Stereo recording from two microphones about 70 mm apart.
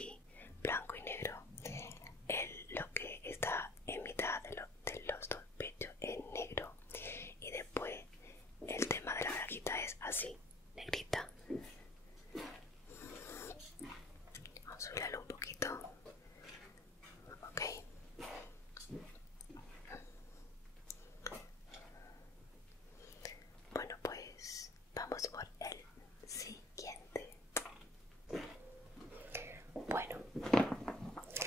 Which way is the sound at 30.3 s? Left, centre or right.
Centre.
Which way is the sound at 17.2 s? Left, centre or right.
Left.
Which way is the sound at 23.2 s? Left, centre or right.
Left.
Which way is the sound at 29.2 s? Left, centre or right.
Right.